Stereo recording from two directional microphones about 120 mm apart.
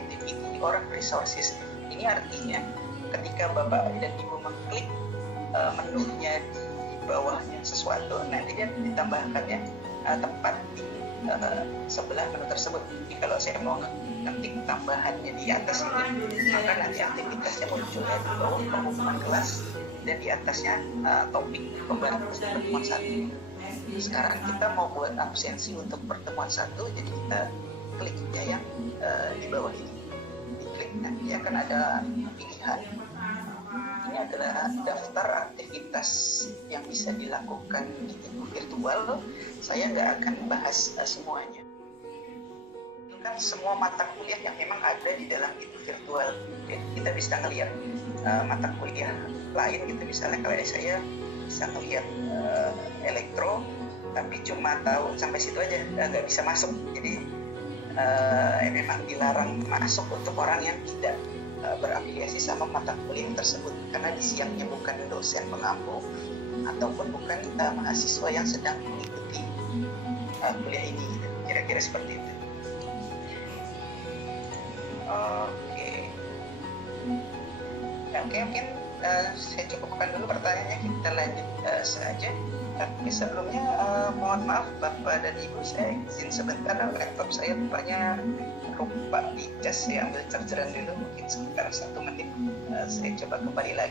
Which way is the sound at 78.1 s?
45° left (ahead or behind).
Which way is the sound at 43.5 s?
35° left (ahead or behind).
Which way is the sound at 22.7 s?
45° left (ahead or behind).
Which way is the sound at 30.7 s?
35° left (ahead or behind).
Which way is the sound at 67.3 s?
40° left (ahead or behind).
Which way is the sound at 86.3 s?
35° left (ahead or behind).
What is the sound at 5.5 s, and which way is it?
Speech, 50° left (ahead or behind).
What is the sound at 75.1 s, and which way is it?
Music, 45° left (ahead or behind).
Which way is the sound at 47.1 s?
45° left (ahead or behind).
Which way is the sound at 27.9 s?
35° left (ahead or behind).